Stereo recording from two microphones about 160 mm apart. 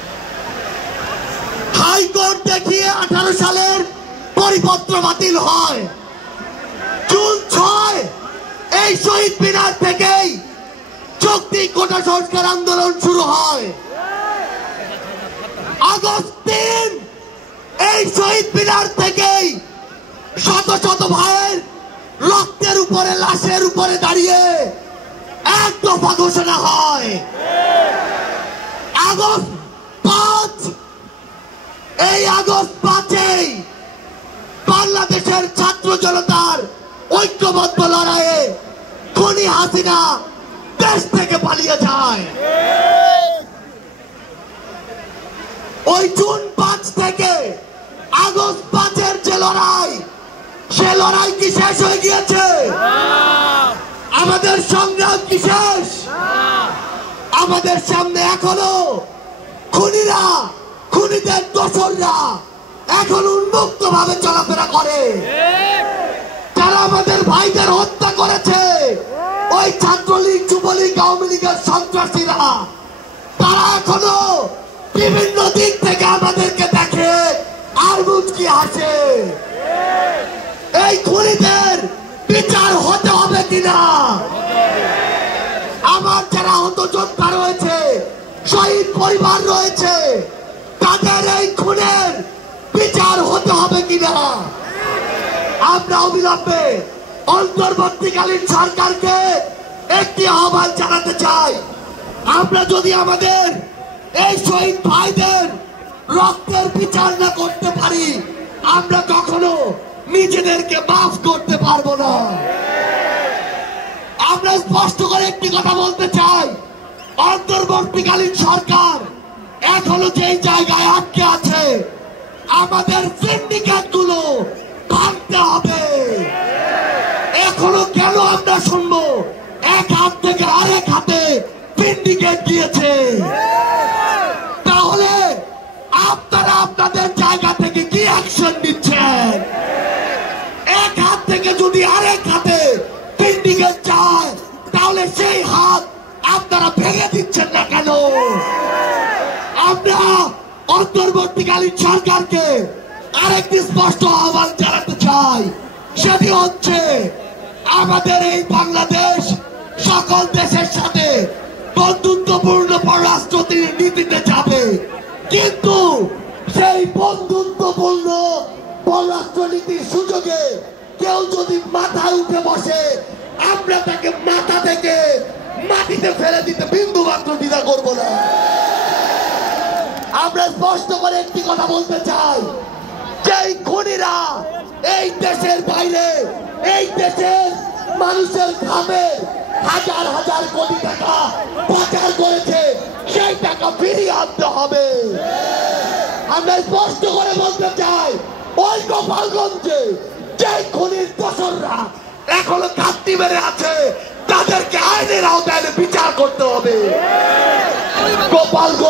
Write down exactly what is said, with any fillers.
High court দেখিয়ে আঠারো সালের পরিপত্র বাতিল হয়। জুন ছয় এই শহীদ মিনার থেকেই যৌক্তিক কোটা সংস্কার আন্দোলন শুরু হয়। আগস্ট তিন এই শহীদ মিনার থেকেই শত শত ভাইয়ের রক্তের উপরে লাশের উপরে দাঁড়িয়ে এক দফা ঘোষণা হয়। আগস্ট পাঁচ এই আগস্ট পাঁচেই বাংলাদেশের ছাত্র জনতার ঐক্যবদ্ধ লড়াইয়ে খুনি হাসিনা দেশ থেকে পালিয়ে যায়। ওই জুন পাঁচ থেকে আগস্ট পাঁচের যে লড়াই, সে লড়াই কি শেষ হয়ে গিয়েছে? আমাদের সংগ্রাম কি শেষ? আমাদের সামনে এখনো খুনিরা, খুনিদের দোসররা এখন উন্মুক্ত ভাবে চলাফেরা করে। যারা আমাদের ভাইদের হত্যা করেছে, ওই ছাত্রলীগ, যুবলীগ, আওয়ামী লীগের সন্ত্রাসীরা, তারা এখনো বিভিন্ন দিক থেকে আমাদেরকে দেখে আর মুচকি হাসে। এই খুনিদের বিচার হতে হবে কিনা? আমার যারা আহত যোদ্ধা রয়েছে, শহীদ পরিবার রয়েছে, তাদের এই খুনের বিচার হতে হবে কিনা? আমরা অবিলম্বে অন্তর্বর্তীকালীন সরকারকে একটি আহ্বান জানাতে চাই। আমরা যদি আমাদের এই শহীদ ভাইদের রক্তের বিচার না করতে পারি, আমরা কখনো নিজেদেরকে মাফ করতে পারবো না। আমরা স্পষ্ট করে একটি কথা বলতে চাই, অন্তর্বর্তীকালীন সরকার এখনো যেই জায়গায় আটকে আছে, আমাদের সিন্ডিকেট গুলো ভাঙতে হবে। এখনো কেন আমরা শুনবো এক হাত থেকে আরেক হাতে সিন্ডিকেট দিয়েছে? তাহলে আপনারা আপনাদের জায়গা থেকে কি অ্যাকশন নিচ্ছেন? এক হাত থেকে যদি আরেক হাতে সিন্ডিকেট যায়, তাহলে সেই হাত আপনারা ভেঙে দিচ্ছেন না কেন? আমরা অন্তর্বর্তীকালীন সরকারকে আরেকটি স্পষ্ট আহ্বান জানাতে চাই, সেটি হচ্ছে আমাদের এই বাংলাদেশ সকল দেশের সাথে বন্ধুত্বপূর্ণ পররাষ্ট্র নীতিতে যাবে, কিন্তু সেই বন্ধুত্বপূর্ণ পররাষ্ট্র নীতির সুযোগে কেউ যদি মাথায় উঠে বসে, আমরা তাকে মাথা থেকে মাটিতে ফেলে দিতে বিন্দু মাত্র দ্বিধা করব না। আমরা স্পষ্ট করে একটি কথা বলতে চাই, যেই খুনিরা এই দেশের বাইরে, এই দেশের মানুষের ঘামে হাজার হাজার কোটি টাকা পাচার করেছে, সেই টাকা ফিরিয়ে আনতে হবে। আমরা স্পষ্ট করে বলতে চাই, ওই গোপালগঞ্জে যে খুনির দোসররা এখনো কাটতি মেরে আছে, তাদেরকে আইনের আওতায় বিচার করতে হবে। গোপালগঞ্জ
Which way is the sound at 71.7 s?
35° right (ahead or behind).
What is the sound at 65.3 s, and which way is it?
Speech, 55° left (ahead or behind).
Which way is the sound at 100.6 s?
35° right (ahead or behind).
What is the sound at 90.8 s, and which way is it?
Music, 30° right (ahead or behind).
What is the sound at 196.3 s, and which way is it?
Music, 30° right (ahead or behind).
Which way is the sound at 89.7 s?
25° right (ahead or behind).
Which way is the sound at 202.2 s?
5° right (ahead or behind).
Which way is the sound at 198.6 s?
35° right (ahead or behind).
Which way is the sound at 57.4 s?
25° right (ahead or behind).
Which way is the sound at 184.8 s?
50° left (ahead or behind).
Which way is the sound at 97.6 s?
30° right (ahead or behind).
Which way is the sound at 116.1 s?
40° right (ahead or behind).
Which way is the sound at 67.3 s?
30° right (ahead or behind).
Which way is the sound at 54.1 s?
30° right (ahead or behind).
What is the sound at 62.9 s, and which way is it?
Music, 25° right (ahead or behind).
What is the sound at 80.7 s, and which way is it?
A man's voice, 30° right (ahead or behind).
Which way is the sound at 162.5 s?
35° right (ahead or behind).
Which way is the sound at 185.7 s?
90° left.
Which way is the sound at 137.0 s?
35° right (ahead or behind).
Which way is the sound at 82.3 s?
30° right (ahead or behind).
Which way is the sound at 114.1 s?
40° right (ahead or behind).